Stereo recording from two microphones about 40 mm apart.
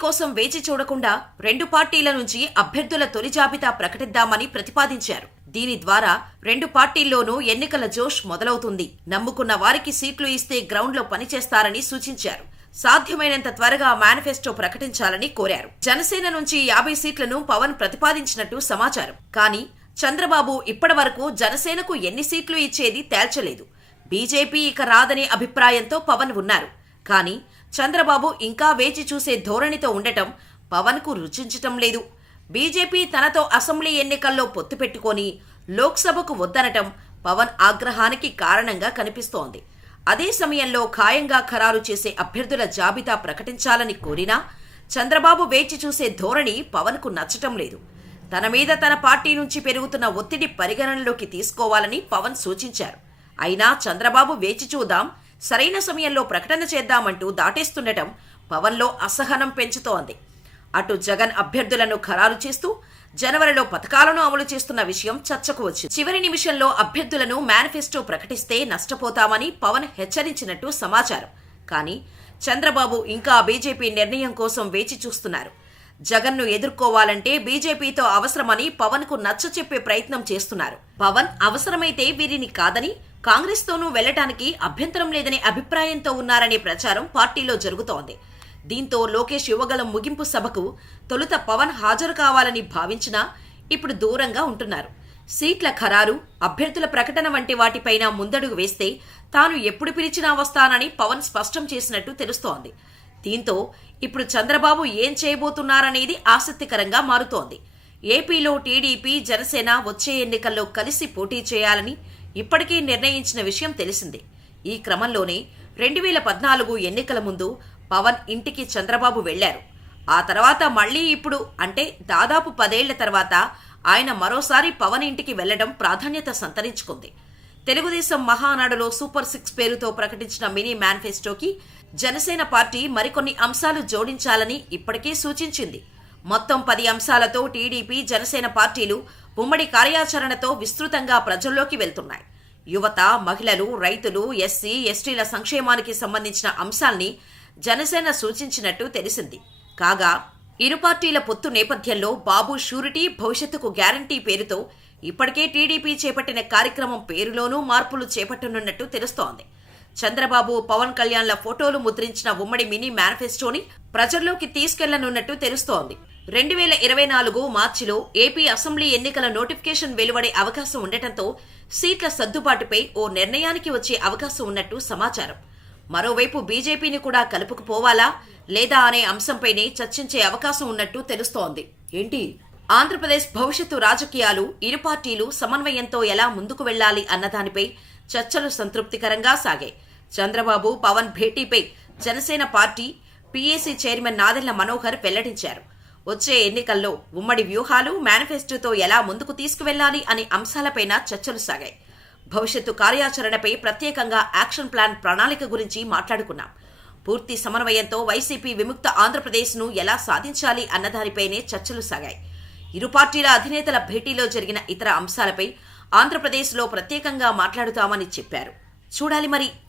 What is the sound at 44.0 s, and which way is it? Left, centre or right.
A woman's voice, centre.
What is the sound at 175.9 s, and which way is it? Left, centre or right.
A woman's voice, centre.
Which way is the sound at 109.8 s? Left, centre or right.
Centre.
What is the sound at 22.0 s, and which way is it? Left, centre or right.
A woman's voice, centre.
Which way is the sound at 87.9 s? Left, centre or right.
Centre.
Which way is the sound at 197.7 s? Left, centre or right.
Centre.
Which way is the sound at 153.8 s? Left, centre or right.
Centre.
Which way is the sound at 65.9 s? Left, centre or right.
Centre.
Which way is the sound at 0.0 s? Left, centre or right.
Centre.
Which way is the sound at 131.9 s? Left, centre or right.
Centre.